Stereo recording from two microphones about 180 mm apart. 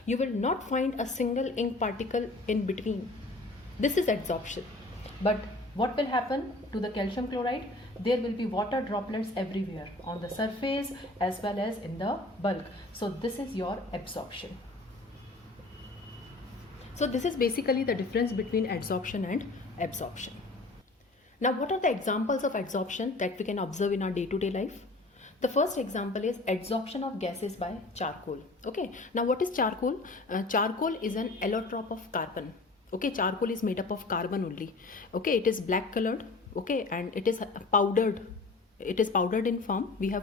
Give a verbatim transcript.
you will not find a single ink particle in between. This is adsorption. But what will happen to the calcium chloride? There will be water droplets everywhere on the surface as well as in the bulk. So this is your absorption. So this is basically the difference between adsorption and absorption. Now, what are the examples of adsorption that we can observe in our day-to-day life? The first example is adsorption of gases by charcoal. Okay. Now, what is charcoal? Uh, charcoal is an allotrope of carbon. Okay. Charcoal is made up of carbon only. Okay. It is black colored. Okay. And it is powdered. It is powdered in form. We have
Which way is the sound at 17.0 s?
40° left (ahead or behind).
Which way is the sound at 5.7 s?
25° left (ahead or behind).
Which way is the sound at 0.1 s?
40° left (ahead or behind).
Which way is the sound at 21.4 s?
45° left (ahead or behind).